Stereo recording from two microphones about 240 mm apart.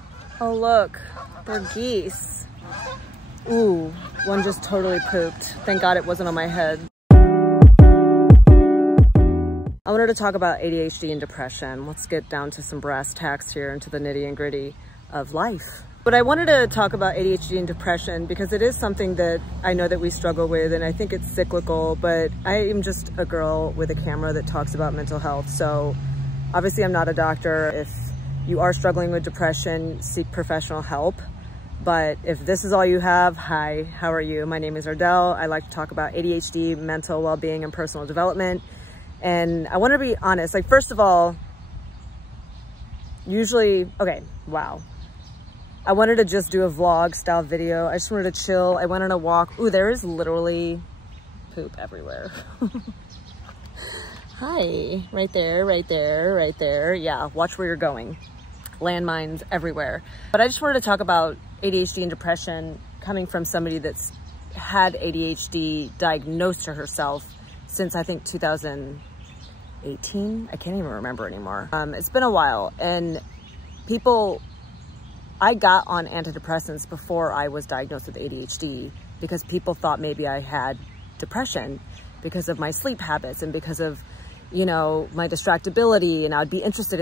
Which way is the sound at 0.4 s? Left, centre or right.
Centre.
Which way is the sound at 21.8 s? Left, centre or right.
Centre.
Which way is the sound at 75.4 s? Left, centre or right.
Centre.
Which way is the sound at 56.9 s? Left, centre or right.
Centre.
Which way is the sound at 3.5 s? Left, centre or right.
Centre.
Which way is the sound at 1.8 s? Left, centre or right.
Centre.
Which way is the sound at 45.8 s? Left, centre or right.
Centre.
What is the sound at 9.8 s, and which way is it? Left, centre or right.
Speech, centre.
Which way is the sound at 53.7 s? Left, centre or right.
Centre.